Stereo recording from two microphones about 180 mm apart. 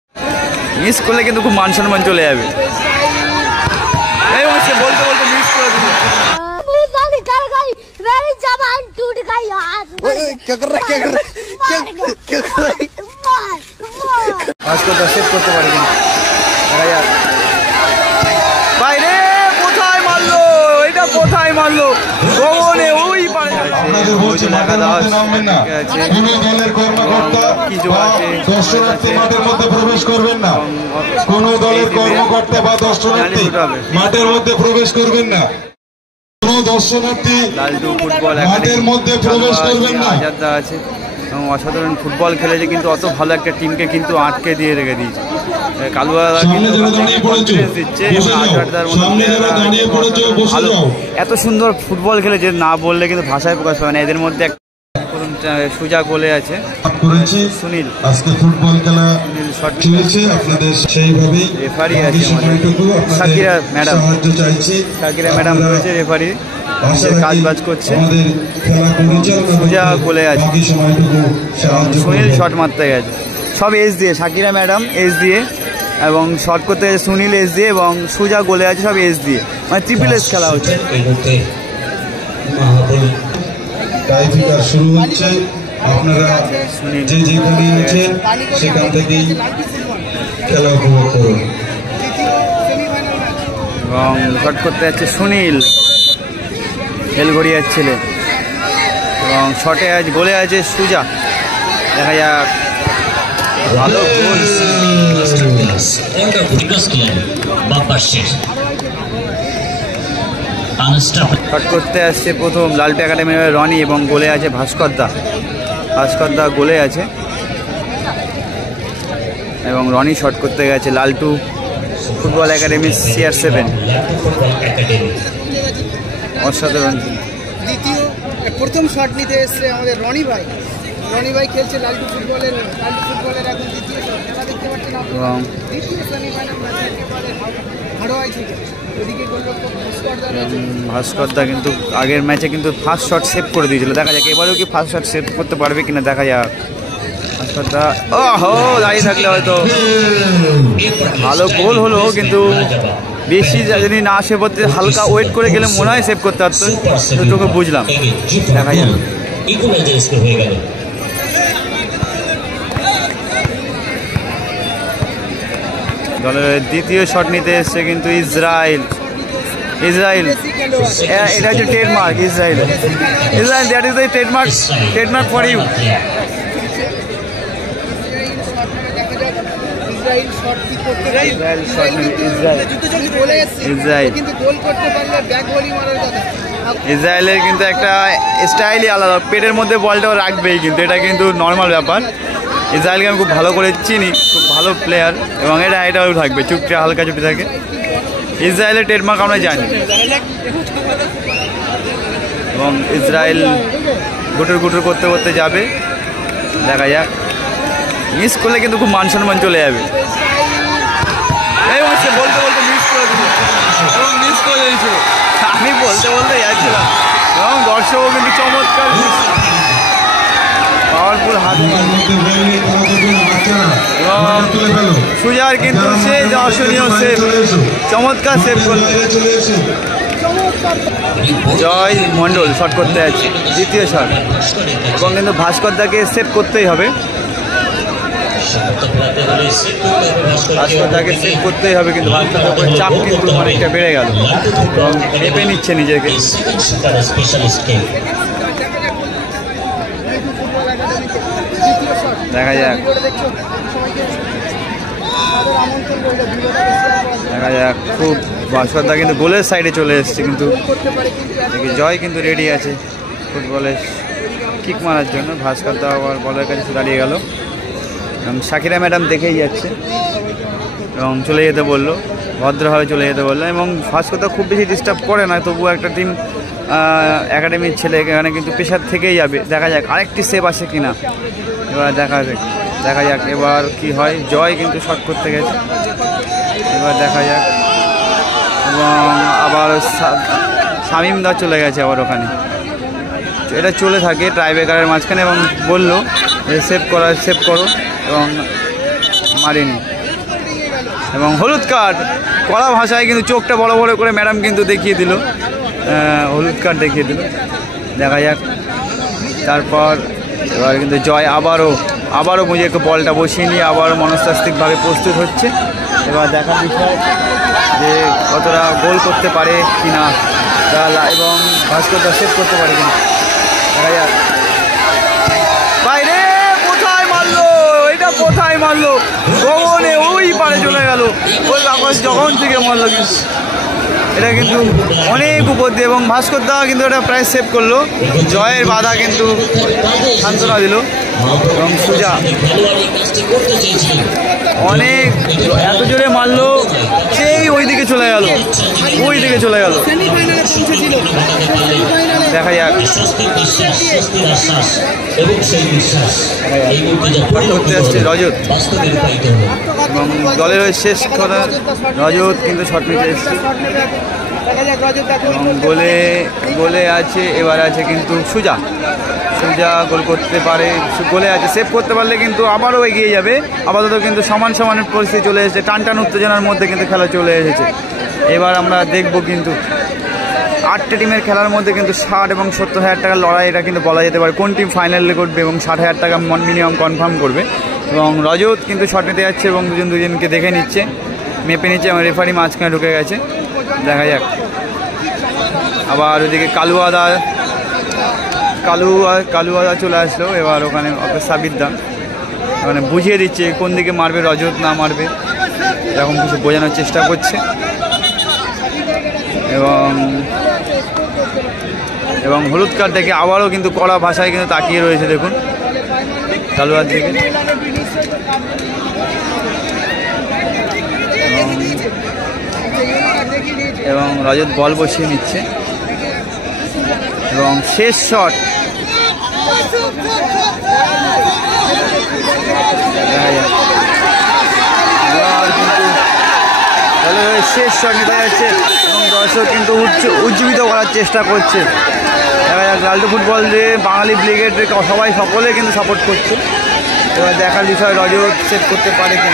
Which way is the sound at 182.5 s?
50° left (ahead or behind).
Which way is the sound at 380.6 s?
15° right (ahead or behind).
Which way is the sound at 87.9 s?
55° right (ahead or behind).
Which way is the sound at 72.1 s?
5° right (ahead or behind).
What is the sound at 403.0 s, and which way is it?
A man's voice, 5° right (ahead or behind).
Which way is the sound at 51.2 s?
15° left (ahead or behind).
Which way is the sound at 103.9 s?
60° right (ahead or behind).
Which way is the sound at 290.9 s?
5° right (ahead or behind).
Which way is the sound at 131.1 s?
65° right (ahead or behind).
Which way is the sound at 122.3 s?
10° right (ahead or behind).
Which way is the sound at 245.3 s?
5° right (ahead or behind).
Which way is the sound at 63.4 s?
5° right (ahead or behind).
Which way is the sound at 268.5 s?
5° right (ahead or behind).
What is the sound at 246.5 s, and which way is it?
Speech, 40° right (ahead or behind).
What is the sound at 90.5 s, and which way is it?
Speech, 60° right (ahead or behind).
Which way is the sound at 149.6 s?
65° right (ahead or behind).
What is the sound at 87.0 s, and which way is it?
Music, 50° right (ahead or behind).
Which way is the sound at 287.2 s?
45° right (ahead or behind).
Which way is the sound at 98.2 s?
60° right (ahead or behind).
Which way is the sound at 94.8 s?
10° right (ahead or behind).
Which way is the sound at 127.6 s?
40° right (ahead or behind).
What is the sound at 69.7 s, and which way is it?
A man's voice, 5° right (ahead or behind).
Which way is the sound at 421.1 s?
70° right (ahead or behind).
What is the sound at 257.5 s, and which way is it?
Speech, 5° right (ahead or behind).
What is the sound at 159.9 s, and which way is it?
A woman's voice, 50° right (ahead or behind).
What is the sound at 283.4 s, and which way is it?
Speech, centre (ahead or behind).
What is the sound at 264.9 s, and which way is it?
Speech, 5° right (ahead or behind).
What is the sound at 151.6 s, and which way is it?
Speech, 5° right (ahead or behind).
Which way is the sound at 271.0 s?
5° right (ahead or behind).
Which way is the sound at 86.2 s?
40° right (ahead or behind).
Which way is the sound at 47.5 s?
5° right (ahead or behind).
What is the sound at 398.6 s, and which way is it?
A man's voice, 15° right (ahead or behind).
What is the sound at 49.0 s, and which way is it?
A man's voice, 40° left (ahead or behind).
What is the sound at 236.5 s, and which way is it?
Speech, 5° right (ahead or behind).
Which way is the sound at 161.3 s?
35° right (ahead or behind).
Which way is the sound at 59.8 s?
50° right (ahead or behind).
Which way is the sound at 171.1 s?
15° right (ahead or behind).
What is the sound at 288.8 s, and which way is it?
Speech, 10° right (ahead or behind).